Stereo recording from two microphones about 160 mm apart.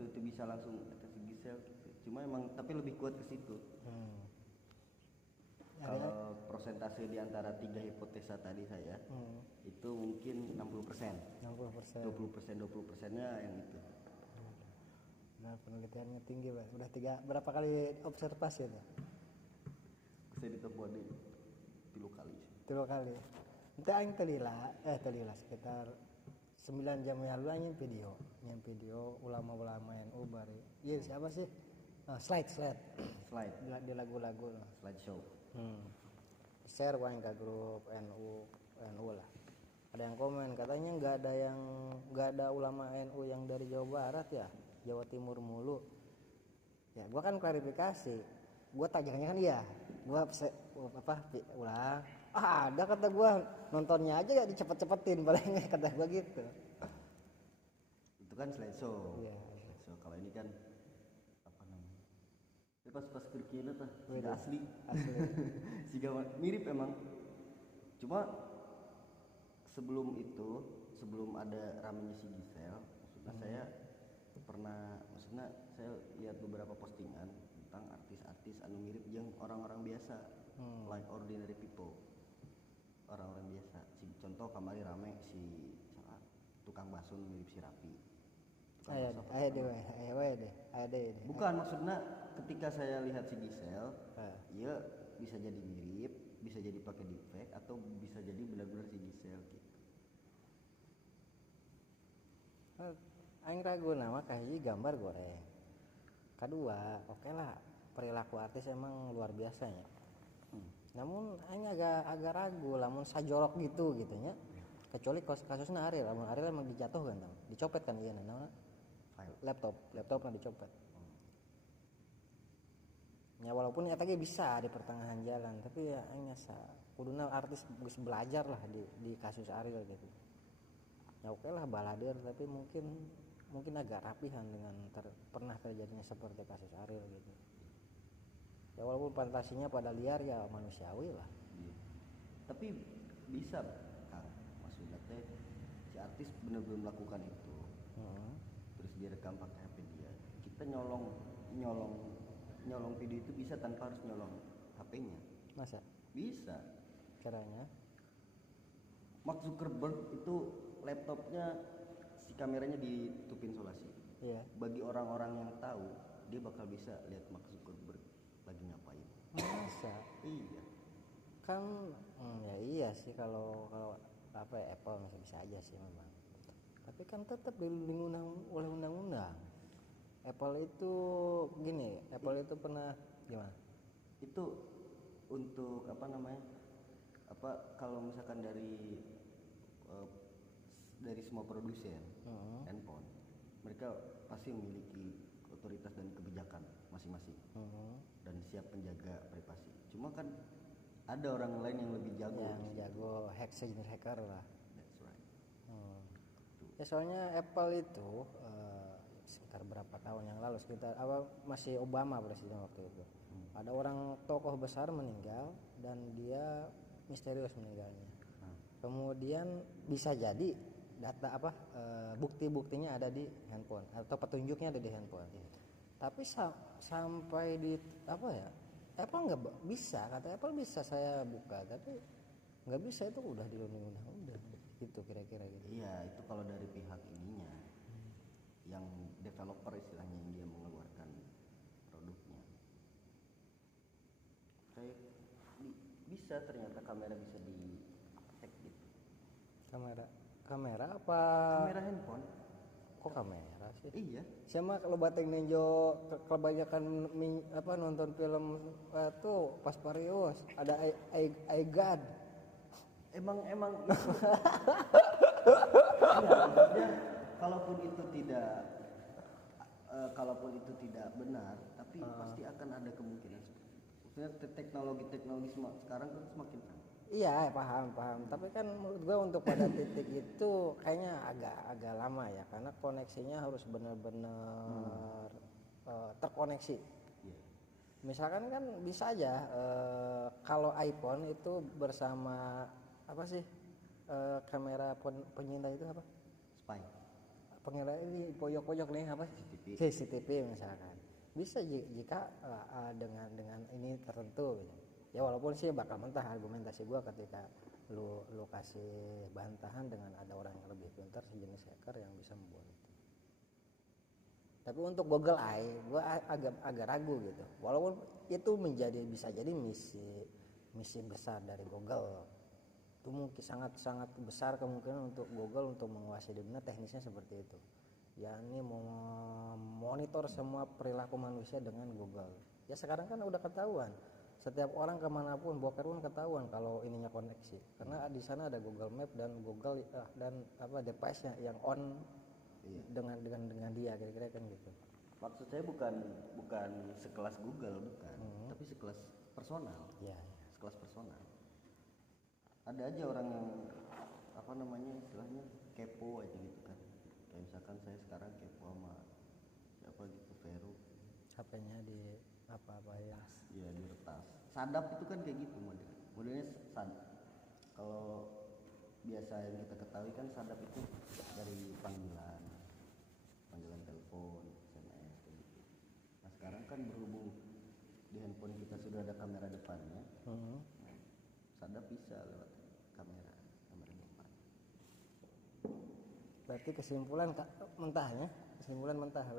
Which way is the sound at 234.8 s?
50° left (ahead or behind).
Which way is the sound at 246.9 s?
25° right (ahead or behind).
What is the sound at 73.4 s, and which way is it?
A man's voice, 10° left (ahead or behind).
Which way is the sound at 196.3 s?
20° left (ahead or behind).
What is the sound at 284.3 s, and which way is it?
A man's voice, 45° left (ahead or behind).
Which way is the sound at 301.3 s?
50° left (ahead or behind).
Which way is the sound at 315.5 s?
45° left (ahead or behind).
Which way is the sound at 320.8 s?
50° left (ahead or behind).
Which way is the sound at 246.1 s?
10° right (ahead or behind).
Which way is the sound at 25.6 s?
25° left (ahead or behind).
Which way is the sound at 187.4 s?
10° left (ahead or behind).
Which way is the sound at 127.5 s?
50° left (ahead or behind).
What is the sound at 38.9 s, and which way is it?
A man's voice, 45° left (ahead or behind).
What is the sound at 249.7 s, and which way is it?
A man's voice, 40° left (ahead or behind).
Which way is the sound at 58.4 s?
20° left (ahead or behind).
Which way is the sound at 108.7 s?
30° left (ahead or behind).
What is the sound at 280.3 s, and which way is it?
A man's voice, 50° left (ahead or behind).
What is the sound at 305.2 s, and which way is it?
A woman's voice, 20° left (ahead or behind).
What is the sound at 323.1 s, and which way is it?
A man's voice, 45° left (ahead or behind).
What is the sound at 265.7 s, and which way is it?
Chuckle, 15° left (ahead or behind).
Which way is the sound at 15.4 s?
35° left (ahead or behind).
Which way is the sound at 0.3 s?
10° left (ahead or behind).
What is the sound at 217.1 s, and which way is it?
Speech, 50° left (ahead or behind).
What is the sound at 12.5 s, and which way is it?
A man's voice, 5° left (ahead or behind).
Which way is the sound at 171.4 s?
45° left (ahead or behind).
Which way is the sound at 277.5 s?
25° left (ahead or behind).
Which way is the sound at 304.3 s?
50° left (ahead or behind).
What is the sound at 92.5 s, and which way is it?
A man's voice, 15° left (ahead or behind).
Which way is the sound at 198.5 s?
10° left (ahead or behind).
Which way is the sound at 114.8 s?
50° left (ahead or behind).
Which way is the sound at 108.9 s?
45° left (ahead or behind).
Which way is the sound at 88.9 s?
50° left (ahead or behind).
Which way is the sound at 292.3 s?
20° left (ahead or behind).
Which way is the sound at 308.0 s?
45° left (ahead or behind).